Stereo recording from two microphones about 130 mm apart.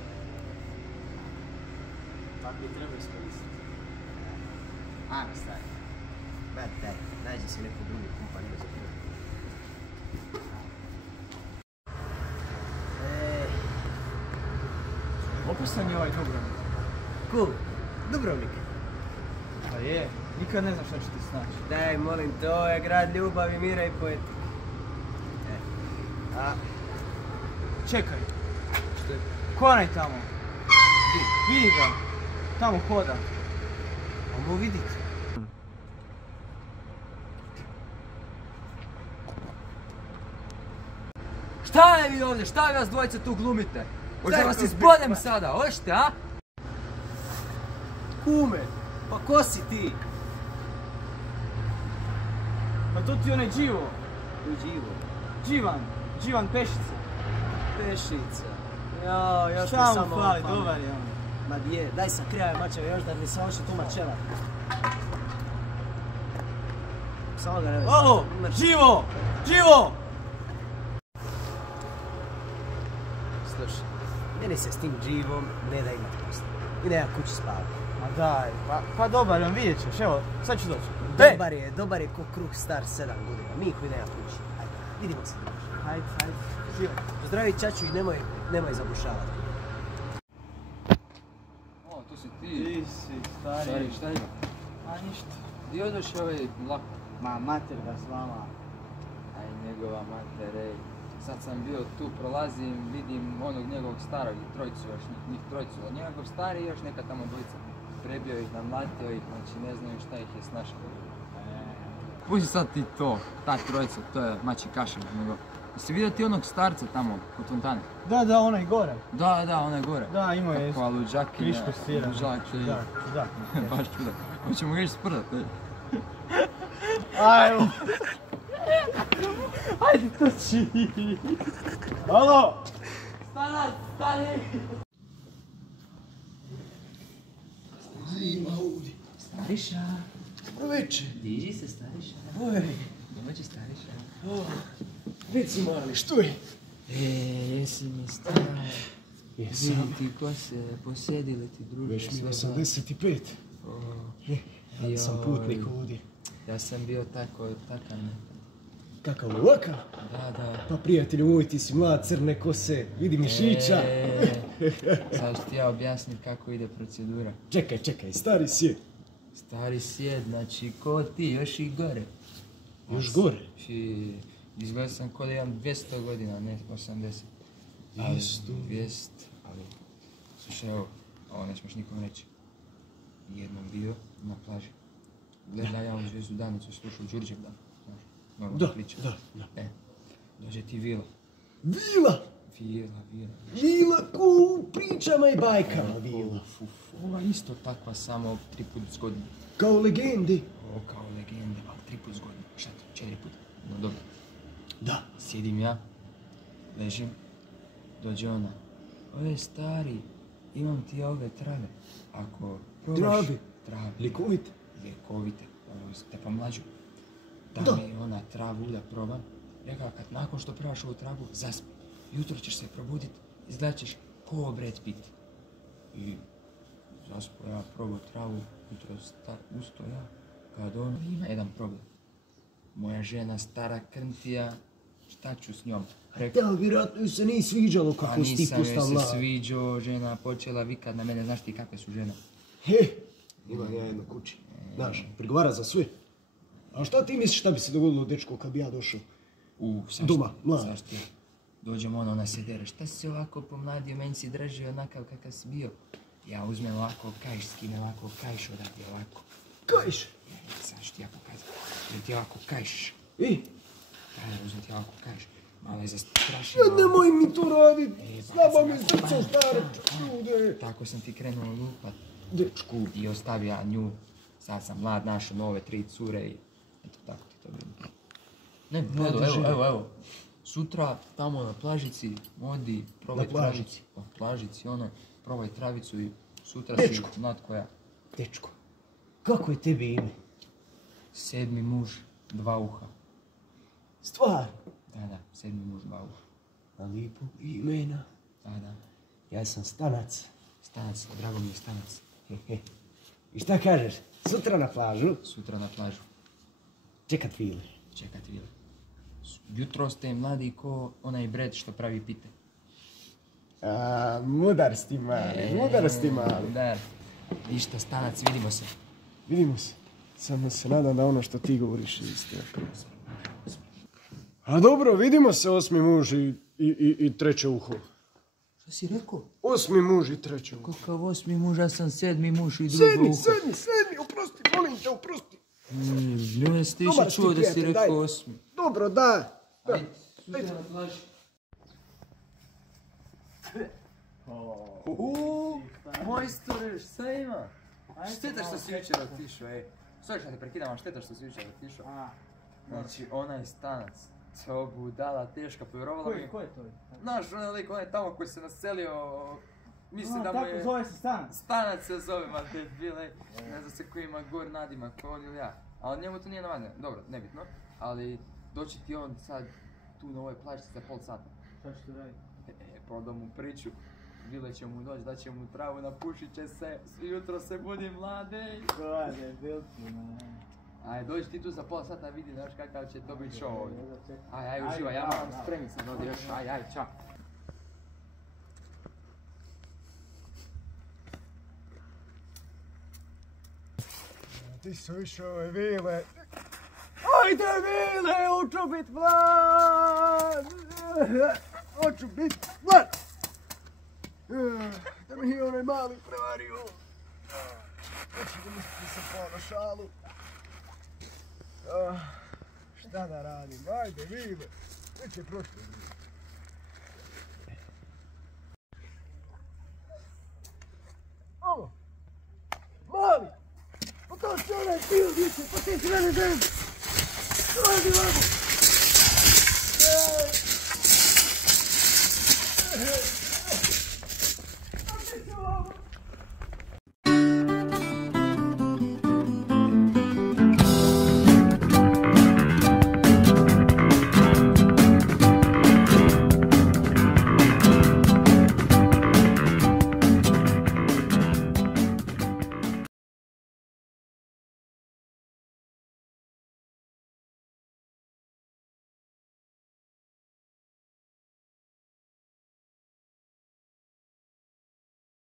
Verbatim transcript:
Infatti attraverso questo. Ah, mi stai. Beh, dai, dai, ci se ne può un compagno. Postanjevaj Dubrovnik. Cool, Dubrovnik. Pa je, nikad ne znam šta će ti snaći. Daj, molim, to je grad ljubavi, mira i poetike. E. A... Čekaj. Što je? Ko onaj tamo? Di? Vidi ga. Tamo hoda. Amo vidite. Šta je vi ovdje? Šta vi vas dvojica tu glumite? Možda vas izbodem sada, hoćete, a? Kume, pa ko si ti? Pa to ti onaj Đivo. Tu Đivo? Đivan, Đivan Pešica. Pešica. Jao, još mi samo ovo fali. Šta mu fali, dobar je on. Ma gdje, daj sa kraja mačeva još da mi se oči tu mačeva. Samo ga ne već. Alo, Đivo! Đivo! Slušaj. Meni se s tim Đivom ne da imati posla. I nema kući spavati. Ma daj, pa, pa dobar je on, vidjet ćeš, evo, sad ću doći. Dobar je, dobar je ko kruh star sedam godina, mi koji nema kući. Ajde, vidimo se druži. Hajde, hajde, živo. Zdravi čaču i nemoj, nemoj zabušavati. O, tu si ti. Ti si, stari. Stari, šta ima? A ništa. Gdje odeš ovaj vlak? Ma, mater ga s vama. Aj, njegova mater, ej. Sad sam bio tu, prolazim, vidim onog njegovog starog i trojicu još, njih trojicu. Od njegov stari i još neka tamo dvojica. Prebio ih, namlatio ih, znači ne znaju šta ih je snašao. Pusti sad ti to, ta trojica, to je mači kašan. Nego, jesi vidio ti onog starca tamo kod fontane? Da, da, onaj gore. Da, da, onaj gore. Da, imao je krišku sira. Čudak, čudak. Baš čudak. Hoćemo ga ići sprdat, ej. Ajmo. Ajde, trči! Alo! Stanac, stani! Stari, Maudi. Stariša. Proveče. Diži se, Stariša. Oj. Domaći Stariša. Oh. Reci, mali, što je? E, jesi mi stari. Jesam. Vidi ti ko se posjedili ti druže. Već mi osamdeset pet. Ja sam putnik ovdje. Ja sam bio tako, takav nekad. Kakav ovakav? Da, da. Pa prijatelju moj, ti si mlad, crne kose, vidi mišića. Sad ću ti ja objasniti kako ide procedura. Čekaj, čekaj, stari sjed. Stari sjed, znači ko ti, još i gore. Još gore? Či, izgleda sam ko da imam dvjesto godina, ne osamdeset. dvjesto? dvjesto, ali... Slušaj, evo, ovo ne smiješ nikom reći. Jednom bio na plaži. Gledaj ja u Zvijezdu Danicu, slušao Đurđev dan. Da, priča. Da, da. E, dođe ti vila. Vila? Vila, vila. Vila ko u pričama i bajkama vila. Uf, uf, ova isto takva, samo tri put zgodnija. Kao legendi? O, kao legende, ali tri put zgodnija. Šta to, četiri puta? No dobro. Da. Sjedim ja, ležim, dođe ona. Ove stari, imam ti ja ove trave. Ako probaš... Trave? Trave. Ljekovite? Ljekovite, te pa mlađu. Da mi ona travu da probam, rekao kad nakon što probaš ovu travu, zaspi. Jutro ćeš se probudit, izgledat ćeš ko Brad Pitt. I zaspo ja, probao travu, jutro usto ja, kad on ima jedan problem. Moja žena stara krntija, šta ću s njom? Rekao, da, vjerojatno se nije sviđalo kako si ti postavila. A nisam joj se sviđao, žena počela vikat na mene, znaš ti kakve su žene? He, ima ja jedno kući, znaš, prigovara za sve. A šta ti misliš šta bi se dogodilo, dečko, kad bi ja došao? U, sašta, doma, mlad. Sašta. Dođemo ono na sedere, šta si ovako pomladio, meni si draži onakav kakav si bio. Ja uzmem ovako kajš, skinem ovako kajš odavdje ovako. Kajš? Sad ću ti ja pokazati. Uzmem ti ovako kajš. I? Da, uzmem ti ovako kajš. Malo je zastrašio. Ja, nemoj mi to raditi. Slabo mi srce staro, ljude. Tako sam ti krenuo lupat. Dečku. I ostavio ja nju. Sad sam mlad, našao nove tri cure i eto tako ti to bilo. Ne, ne, evo, evo, evo. Sutra tamo na plažici, odi, probaj travici. Na plažici, ono, probaj travicu i sutra si mlad koja. Dečko, kako je tebi ime? Sedmi muž, dva uha. Stvar? Da, da, sedmi muž, dva uha. A lipo imena? Da, da. Ja sam Stanac. Stanac, drago mi je Stanac. Hehe. I šta kažeš? Sutra na plažu? Sutra na plažu. Čekat vile. Čekat vile. Jutro ste mladi ko onaj bret što pravi pite. A, mudar si ti mali, mudar si ti mali. Da. Ništa, Stanac, vidimo se. Vidimo se. Samo se nadam da ono što ti govoriš je istina. A dobro, vidimo se, osmi muž i, i, i, i treće uho. Šta si rekao? Osmi muž i treće uho. Kakav osmi muž, ja sam sedmi muž i drugo sedmi, uho. Sedmi, sedmi, sedmi, oprosti, molim te, oprosti. Mm, ne, jeste više čuo da si rekao osmi. Dobro, da. Ajde, sutra na plaži. Uuuu, majstore, šta ima? Šteta što si jučer otišao, ej. Sorry što te prekidam, ali šteta što si jučer otišao. Znači, onaj Stanac, to budala teška, povjerovala mi. Ko je to? Znaš, onaj lik, onaj tamo koji se naselio, misli da mu je... Tako zove se Stanac? Stanac se zove, ma debil, ej. Ne znam se koji ima gor nadimak, ko on ili ja. Ali njemu to nije navadno, dobro, nebitno. Ali doći ti on sad tu na ovoj plažici za pol sata. Šta ću ti raditi? E, prodam mu priču. Vile će mu doći, da će mu travu, napušit će se, jutro se budi mlade. Gode, bil ti, man. Ajde, dođi ti tu za pola sata, vidi, znaš kakav će to biti show ovdje. Ajde, ajde, uživaj, ja moram spremit sam ovdje još, ajde, ajde, čao. Ti su više ove vile. Ajde vile, hoću bit mlad! Hoću bit mlad! Da mi je onaj mali prevario. Hoću da misliti sam pao na šalu. Šta da radim? Ajde vile! Već je prošlo vile. Ovo! Mali! Pa to će onaj pil više, pa ti si mene dem! Radi vamo!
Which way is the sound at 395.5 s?
Centre (ahead or behind).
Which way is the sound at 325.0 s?
80° left.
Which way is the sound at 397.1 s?
15° left (ahead or behind).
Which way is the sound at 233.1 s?
90° left.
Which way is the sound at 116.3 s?
10° left (ahead or behind).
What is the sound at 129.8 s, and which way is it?
Speech, centre (ahead or behind).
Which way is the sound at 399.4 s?
15° left (ahead or behind).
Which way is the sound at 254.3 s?
75° left (ahead or behind).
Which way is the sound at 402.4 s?
Centre (ahead or behind).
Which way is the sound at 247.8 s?
60° left (ahead or behind).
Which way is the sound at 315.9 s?
35° left (ahead or behind).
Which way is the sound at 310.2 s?
75° left (ahead or behind).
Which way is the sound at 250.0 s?
90° left.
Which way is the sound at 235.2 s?
55° left (ahead or behind).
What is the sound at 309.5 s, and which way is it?
Speech, 55° left (ahead or behind).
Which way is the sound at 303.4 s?
60° left (ahead or behind).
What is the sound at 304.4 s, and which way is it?
Speech, 90° left.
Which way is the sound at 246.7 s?
90° left.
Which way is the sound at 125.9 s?
10° left (ahead or behind).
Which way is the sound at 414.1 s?
10° right (ahead or behind).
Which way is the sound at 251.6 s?
60° left (ahead or behind).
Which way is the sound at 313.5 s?
45° left (ahead or behind).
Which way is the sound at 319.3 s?
80° left.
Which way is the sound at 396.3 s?
15° right (ahead or behind).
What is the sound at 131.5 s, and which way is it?
Speech, centre (ahead or behind).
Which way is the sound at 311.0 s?
50° left (ahead or behind).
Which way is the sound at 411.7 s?
5° right (ahead or behind).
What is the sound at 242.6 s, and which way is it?
Speech, 55° left (ahead or behind).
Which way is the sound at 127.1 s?
5° left (ahead or behind).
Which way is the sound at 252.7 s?
90° left.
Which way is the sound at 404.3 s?
10° left (ahead or behind).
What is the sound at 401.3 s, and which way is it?
Speech, centre (ahead or behind).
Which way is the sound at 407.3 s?
20° right (ahead or behind).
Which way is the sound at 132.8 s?
Centre (ahead or behind).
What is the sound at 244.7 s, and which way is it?
Speech, 45° left (ahead or behind).